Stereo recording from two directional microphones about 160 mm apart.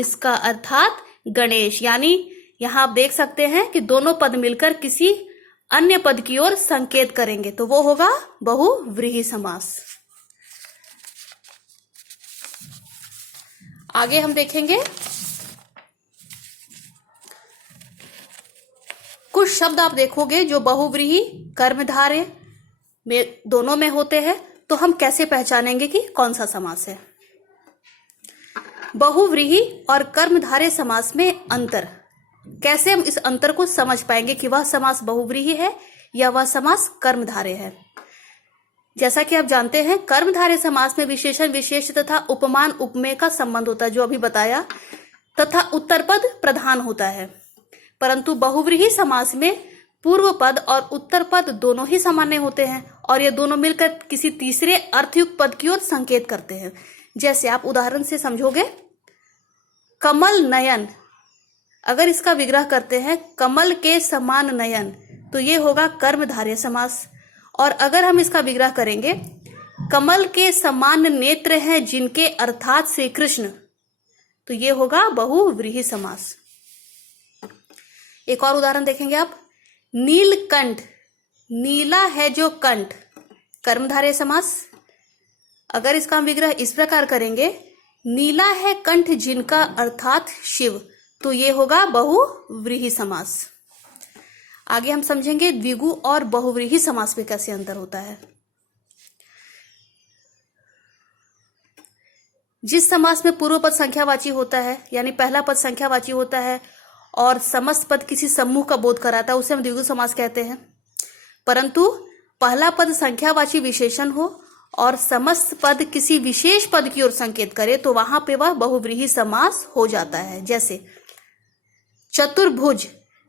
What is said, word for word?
इसका अर्थात गणेश। यानी यहाँ आप देख सकते हैं कि दोनों पद मिलकर किसी अन्य पद की ओर संकेत करेंगे, तो वो होगा बहुव्रीहि समास। आगे हम देखेंगे कुछ शब्द आप देखोगे जो बहुव्रीहि कर्मधारय में दोनों में होते हैं, तो हम कैसे पहचानेंगे कि कौन सा समास है। बहुव्रीहि और कर्मधारय समास में अंतर, कैसे हम इस अंतर को समझ पाएंगे कि वह समास बहुव्रीहि है या वह समास कर्मधारय है। जैसा कि आप जानते हैं, कर्मधारय समास में विशेषण विशेष्य तथा उपमान उपमेय का संबंध होता है, जो अभी बताया, तथा उत्तर पद प्रधान होता है। परंतु बहुव्रीहि समास में पूर्व पद और उत्तर पद दोनों ही सामान्य होते हैं और ये दोनों मिलकर किसी तीसरे अर्थयुक्त पद की ओर संकेत करते हैं। जैसे आप उदाहरण से समझोगे, कमल नयन, अगर इसका विग्रह करते हैं कमल के समान नयन, तो ये होगा कर्मधारय समास। और अगर हम इसका विग्रह करेंगे कमल के समान नेत्र हैं जिनके अर्थात श्री कृष्ण, तो ये होगा बहुव्रीहि समास। एक और उदाहरण देखेंगे आप, नीलकंठ, नीला है जो कंठ, कर्मधारय समास। अगर इसका हम विग्रह इस प्रकार करेंगे, नीला है कंठ जिनका अर्थात शिव, तो ये होगा बहुव्रीहि समास। आगे हम समझेंगे द्विगु और बहुव्रीहि समास में कैसे अंतर होता है। जिस समास में पूर्व पद संख्यावाची होता है, यानी पहला पद संख्यावाची होता है और समस्त पद किसी समूह का बोध कराता है, उसे हम द्विगु समास कहते हैं। परंतु पहला पद संख्यावाची विशेषण हो और समस्त पद किसी विशेष पद की ओर संकेत करे, तो वहां पे वह बहुव्रीहि समास हो जाता है। जैसे चतुर्भुज,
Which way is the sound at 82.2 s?
15° left (ahead or behind).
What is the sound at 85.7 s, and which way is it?
A woman's voice, 15° left (ahead or behind).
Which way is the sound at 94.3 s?
20° left (ahead or behind).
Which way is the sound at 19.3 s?
20° left (ahead or behind).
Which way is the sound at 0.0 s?
10° left (ahead or behind).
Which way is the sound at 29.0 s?
15° left (ahead or behind).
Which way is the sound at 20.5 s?
15° left (ahead or behind).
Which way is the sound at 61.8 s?
15° left (ahead or behind).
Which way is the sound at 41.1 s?
10° left (ahead or behind).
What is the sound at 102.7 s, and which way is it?
Speech, 15° left (ahead or behind).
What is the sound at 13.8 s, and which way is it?
A woman's voice, 25° left (ahead or behind).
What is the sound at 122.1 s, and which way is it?
Speech, 15° left (ahead or behind).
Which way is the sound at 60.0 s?
15° left (ahead or behind).